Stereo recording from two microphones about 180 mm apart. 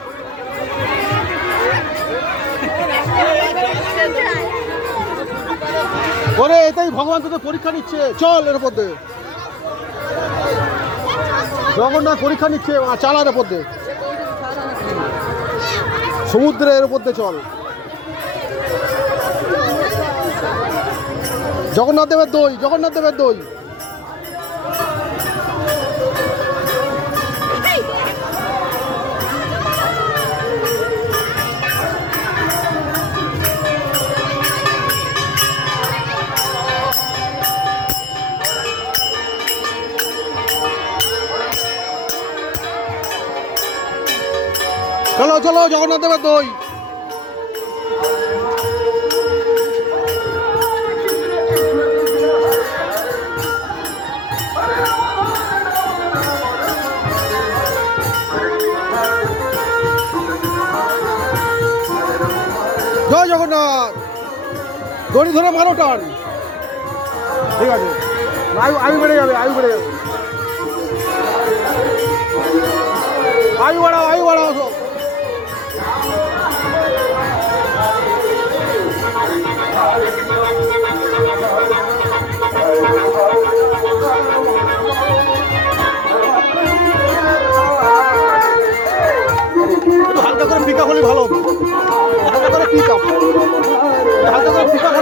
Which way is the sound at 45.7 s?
35° right (ahead or behind).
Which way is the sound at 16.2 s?
15° left (ahead or behind).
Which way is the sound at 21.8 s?
20° left (ahead or behind).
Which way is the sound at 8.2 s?
30° left (ahead or behind).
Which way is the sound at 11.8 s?
30° left (ahead or behind).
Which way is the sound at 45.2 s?
20° right (ahead or behind).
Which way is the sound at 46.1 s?
15° right (ahead or behind).